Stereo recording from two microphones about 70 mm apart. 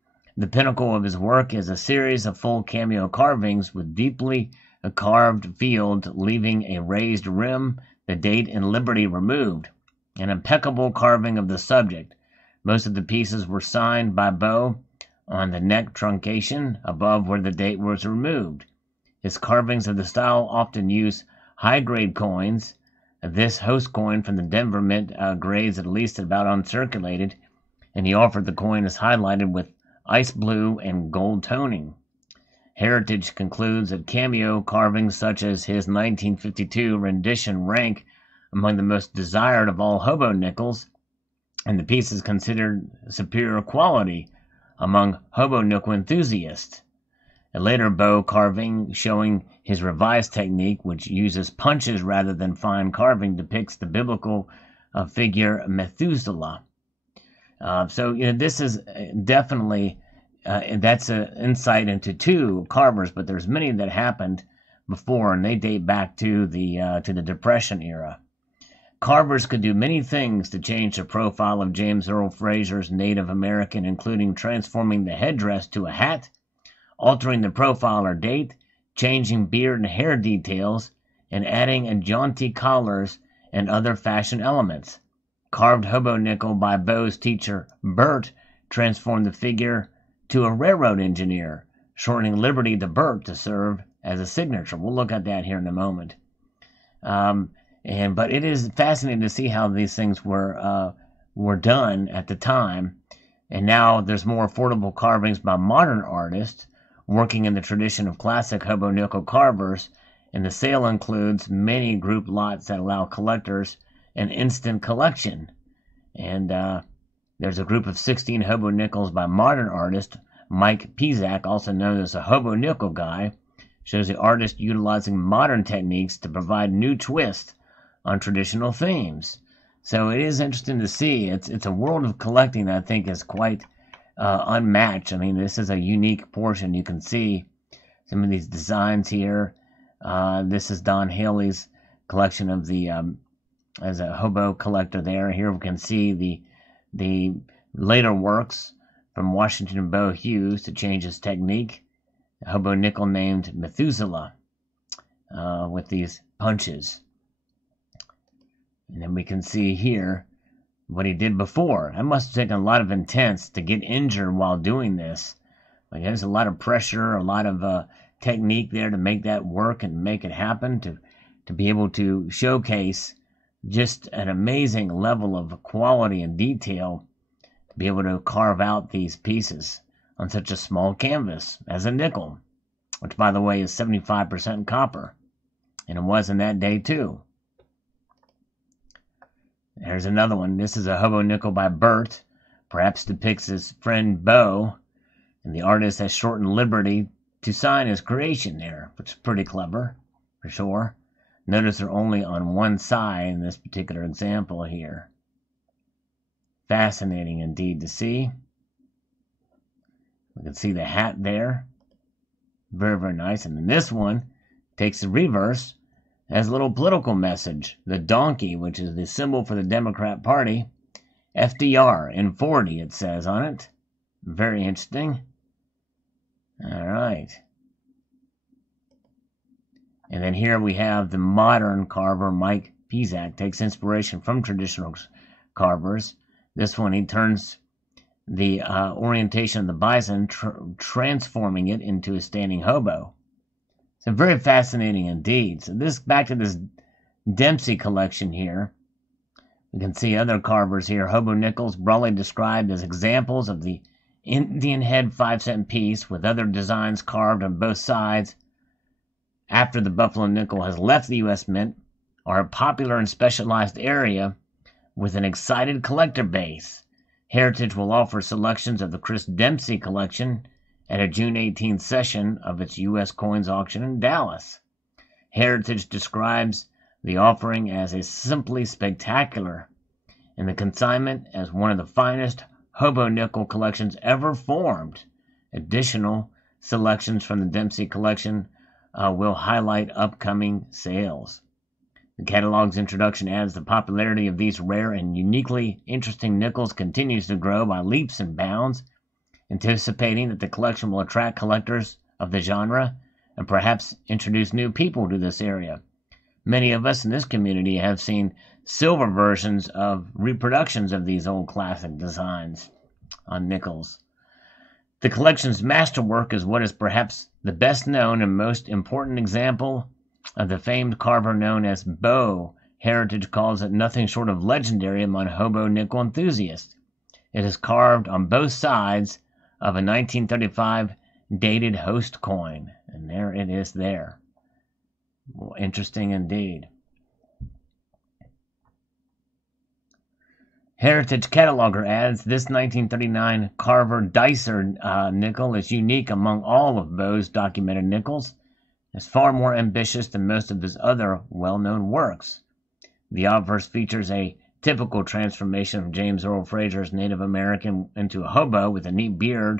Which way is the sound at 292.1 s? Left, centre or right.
Left.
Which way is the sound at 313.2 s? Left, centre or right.
Left.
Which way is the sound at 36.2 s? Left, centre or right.
Centre.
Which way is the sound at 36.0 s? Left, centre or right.
Centre.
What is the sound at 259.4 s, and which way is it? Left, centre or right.
Speech, left.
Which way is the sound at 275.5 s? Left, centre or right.
Left.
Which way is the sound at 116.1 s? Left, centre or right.
Left.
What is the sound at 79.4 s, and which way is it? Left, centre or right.
Speech, left.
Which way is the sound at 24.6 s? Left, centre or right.
Left.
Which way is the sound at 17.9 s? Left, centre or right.
Left.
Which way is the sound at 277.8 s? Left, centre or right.
Left.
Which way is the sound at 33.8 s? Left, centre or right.
Left.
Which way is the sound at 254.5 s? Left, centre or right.
Left.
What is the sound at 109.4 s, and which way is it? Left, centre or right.
Speech, left.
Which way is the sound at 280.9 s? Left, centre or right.
Left.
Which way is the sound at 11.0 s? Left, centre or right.
Left.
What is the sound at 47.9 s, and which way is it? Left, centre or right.
Speech, left.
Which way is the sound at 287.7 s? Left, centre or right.
Left.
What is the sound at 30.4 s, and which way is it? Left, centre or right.
Speech, left.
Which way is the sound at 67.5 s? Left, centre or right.
Left.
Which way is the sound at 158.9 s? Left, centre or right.
Left.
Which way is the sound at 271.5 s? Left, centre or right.
Left.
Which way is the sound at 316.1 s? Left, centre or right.
Left.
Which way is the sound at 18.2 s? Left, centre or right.
Left.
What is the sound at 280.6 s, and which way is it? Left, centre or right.
Speech, left.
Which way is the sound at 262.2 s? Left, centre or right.
Left.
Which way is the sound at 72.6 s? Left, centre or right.
Left.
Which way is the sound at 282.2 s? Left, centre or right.
Left.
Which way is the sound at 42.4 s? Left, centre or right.
Left.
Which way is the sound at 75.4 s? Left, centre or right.
Left.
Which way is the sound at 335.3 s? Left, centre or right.
Left.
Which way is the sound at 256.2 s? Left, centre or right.
Left.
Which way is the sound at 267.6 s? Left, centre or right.
Left.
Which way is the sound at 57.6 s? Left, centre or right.
Left.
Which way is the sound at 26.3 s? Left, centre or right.
Left.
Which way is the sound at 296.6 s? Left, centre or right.
Left.